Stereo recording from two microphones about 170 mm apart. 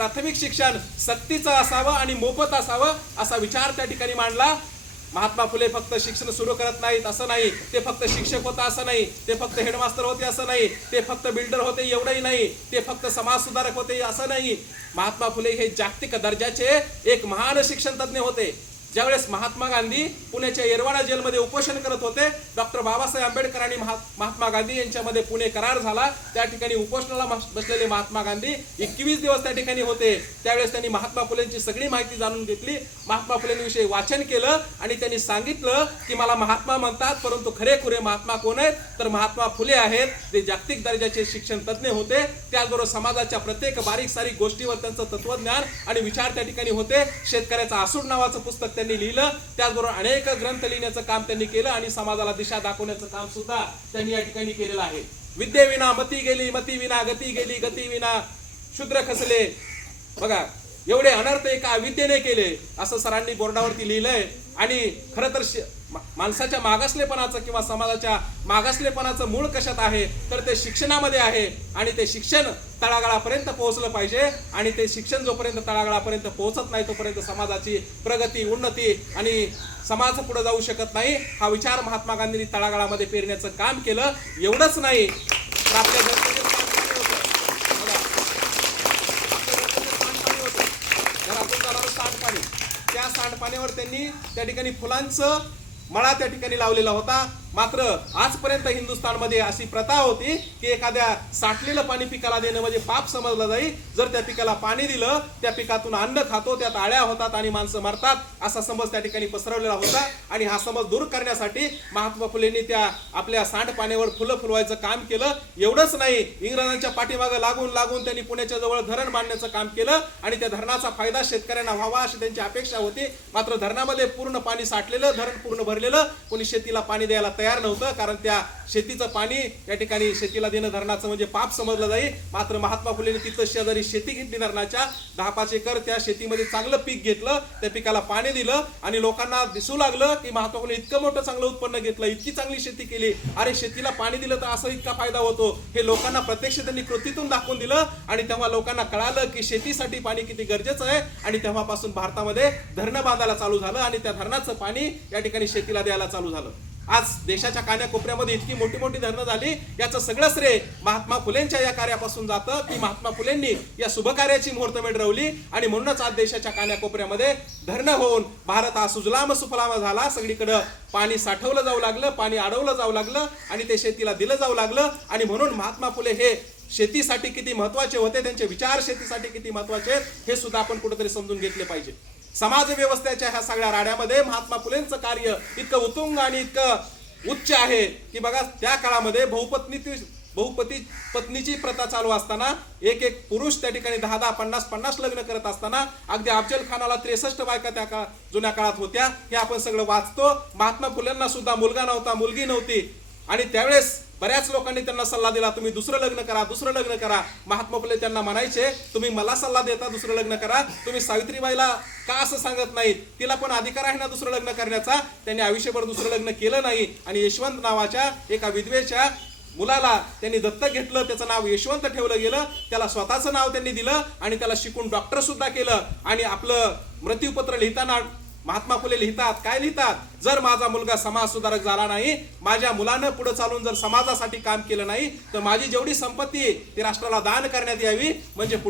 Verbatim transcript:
प्राथमिक शिक्षण सक्तीचं असावं आणि मोफत असावं असा विचार त्या ठिकाणी मांडला. महात्मा फुले फक्त शिक्षण सुरू करत नाहीत असं नाही, ते फक्त शिक्षक होता असं नाही, ते फक्त हेडमास्तर होते असं नाही, ते फक्त बिल्डर होते एवढंही नाही, ते फक्त समाज सुधारक होते असं नाही. महात्मा फुले हे जागतिक दर्जाचे एक महान शिक्षण तज्ञ होते. ज्यावेळेस महात्मा गांधी पुण्याच्या येरवाडा जेलमध्ये उपोषण करत होते, डॉक्टर बाबासाहेब आंबेडकरांनी महात्मा गांधी यांच्यामध्ये पुणे करार झाला. त्या ठिकाणी उपोषणाला बसलेले महात्मा गांधी एकवीस दिवस त्या ठिकाणी होते. त्यावेळेस त्यांनी महात्मा फुलेंची सगळी माहिती जाणून घेतली, महात्मा फुलेंविषयी वाचन केलं आणि त्यांनी सांगितलं की मला महात्मा म्हणतात, परंतु खरेखुरे महात्मा कोण आहेत तर महात्मा फुले आहेत. ते जागतिक दर्जाचे शिक्षण तज्ञ होते. त्याचबरोबर समाजाच्या प्रत्येक बारीक सारीक गोष्टीवर त्यांचं तत्वज्ञान आणि विचार त्या ठिकाणी होते. शेतकऱ्याचं आसूड नावाचं पुस्तक त्यांनी लिहिलं. त्याचबरोबर अनेक ग्रंथ लिहिण्याचं काम त्यांनी केलं आणि समाजाला दिशा दाखवण्याचं काम सुद्धा त्यांनी या ठिकाणी केलेलं आहे. विद्येविना मती गेली, मती विना गती गेली, गती विना शूद्र खचले. बघा एवढे अनर्थ एका विद्येने केले असं सरांनी बोर्डावरती लिहिलंय. आणि खरं तर माणसाच्या मागासलेपणाचं किंवा समाजाच्या मागासलेपणाचं मूळ कशात आहे तर ते शिक्षणामध्ये आहे. आणि ते शिक्षण तळागाळापर्यंत पोहोचलं पाहिजे. आणि ते शिक्षण जोपर्यंत तळागाळापर्यंत पोहोचत नाही तोपर्यंत समाजाची प्रगती, उन्नती आणि समाज पुढे जाऊ शकत नाही. हा विचार महात्मा गांधींनी तळागाळामध्ये पेरण्याचं काम केलं. एवढंच नाही तर आपल्या घरचं काम पाणी होतं, घरातून जाणारं सांडपाणी, त्या सांडपाण्यावर त्यांनी त्या ठिकाणी फुलांचं मळा त्या ठिकाणी लावलेला होता. मात्र आजपर्यंत हिंदुस्थानमध्ये अशी प्रथा होती की एखाद्या साठलेलं पाणी पिकाला देणं म्हणजे पाप समजलं जाईल. जर त्या पिकाला पाणी दिलं, त्या पिकातून अन्न खातो, त्यात आळ्या होतात आणि माणसं मरतात असा समज त्या ठिकाणी पसरवलेला होता. आणि हा समज दूर करण्यासाठी महात्मा फुलेंनी त्या आपल्या सांडपाण्यावर फुलं फुलवायचं काम केलं. एवढंच नाही, इंग्रजांच्या पाठीमागं लागून लागून त्यांनी पुण्याच्या जवळ धरण बांधण्याचं काम केलं. आणि त्या धरणाचा फायदा शेतकऱ्यांना व्हावा अशी त्यांची अपेक्षा होती. मात्र धरणामध्ये पूर्ण पाणी साठलेलं, धरण पूर्ण भरलेलं, कोणी शेतीला पाणी द्यायला तयार नव्हतं. कारण त्या शेतीचं पाणी या ठिकाणी शेतीला देणं धरणाचं म्हणजे पाप समजलं जाईल. मात्र महात्मा फुलेंनी तिथं शेजारी शेती घेतली धरणाच्या, दहा पाच एकर त्या शेतीमध्ये चांगलं पीक घेतलं, त्या पिकाला पाणी दिलं आणि लोकांना दिसू लागलं की महात्मा फुले इतकं मोठं चांगलं उत्पन्न घेतलं, इतकी चांगली शेती केली, अरे शेतीला पाणी दिलं तर असं इतका फायदा होतो. हे लोकांना प्रत्यक्ष त्यांनी कृतीतून दाखवून दिलं. आणि तेव्हा लोकांना कळालं की शेतीसाठी पाणी किती गरजेचं आहे. आणि तेव्हापासून भारतामध्ये धरणं बांधायला चालू झालं आणि त्या धरणाचं पाणी या ठिकाणी शेतीला द्यायला चालू झालं. आज देशाच्या कान्याकोपऱ्यामध्ये इतकी मोठी मोठी धरणं झाली, याचं सगळं श्रेय महात्मा फुलेंच्या या कार्यापासून जातं की महात्मा फुलेंनी या शुभकार्याची मुहूर्तमेढ रवली. आणि म्हणूनच आज देशाच्या कान्याकोपऱ्यामध्ये धरणं होऊन भारत हा सुजलाम सुफलाम झाला. सगळीकडं पाणी साठवलं जाऊ लागलं, पाणी अडवलं जाऊ लागलं आणि ते शेतीला दिलं जाऊ लागलं. आणि म्हणून महात्मा फुले हे शेतीसाठी किती महत्वाचे होते, त्यांचे विचार शेतीसाठी किती महत्वाचे हे सुद्धा आपण कुठेतरी समजून घेतले पाहिजे. समाज व्यवस्थेच्या ह्या सगळ्या राड्यामध्ये महात्मा फुलेंचं कार्य इतकं उत्तुंग आणि इतकं उच्च आहे की बघा त्या काळामध्ये बहुपत्नी बहुपती पत्नीची प्रथा चालू असताना, एक एक पुरुष त्या ठिकाणी दहा दहा पन्नास पन्नास लग्न करत असताना, अगदी अफजल खानाला त्रेसष्ट बायका त्या काळ जुन्या काळात होत्या. हे आपण सगळं वाचतो. महात्मा फुलेंना सुद्धा मुलगा नव्हता, मुलगी नव्हती. आणि त्यावेळेस बऱ्याच लोकांनी त्यांना सल्ला दिला, तुम्ही दुसरं लग्न करा, दुसरं लग्न करा. महात्मा फुले त्यांना म्हणायचे, तुम्ही मला सल्ला देता दुसरं लग्न करा, तुम्ही सावित्रीबाईला का असं सांगत नाहीत, तिला पण अधिकार आहे ना दुसरं लग्न करण्याचा. त्यांनी आयुष्यभर दुसरं लग्न केलं नाही. आणि यशवंत नावाच्या एका विधवेच्या मुलाला त्यांनी दत्तक घेतलं, त्याचं नाव यशवंत ठेवलं गेलं. त्याला स्वतःचं नाव त्यांनी दिलं आणि त्याला शिकून डॉक्टर सुद्धा केलं. आणि आपलं मृत्यूपत्र लिहिताना महात्मा फुले लिहितात, काय लिहितात, जर माझा मुलगा समाज सुधारक झाला नाही, माझ्या मुलानं पुढे चालून जर समाजासाठी काम केलं नाही, तर माझी जेवढी संपत्ती ती राष्ट्राला दान करण्यात यावी, म्हणजे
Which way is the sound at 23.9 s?
10° left (ahead or behind).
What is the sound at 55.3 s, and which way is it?
Speech, 10° left (ahead or behind).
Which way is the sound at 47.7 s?
10° left (ahead or behind).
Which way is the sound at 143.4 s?
10° left (ahead or behind).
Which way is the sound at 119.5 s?
10° left (ahead or behind).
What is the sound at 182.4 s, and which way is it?
A man's voice, 10° left (ahead or behind).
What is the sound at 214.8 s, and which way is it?
A man's voice, 10° left (ahead or behind).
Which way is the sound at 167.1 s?
10° left (ahead or behind).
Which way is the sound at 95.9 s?
15° left (ahead or behind).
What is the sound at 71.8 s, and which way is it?
Speech, 15° left (ahead or behind).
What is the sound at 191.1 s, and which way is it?
Speech, 10° left (ahead or behind).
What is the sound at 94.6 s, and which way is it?
Speech, 15° left (ahead or behind).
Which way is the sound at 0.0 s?
10° left (ahead or behind).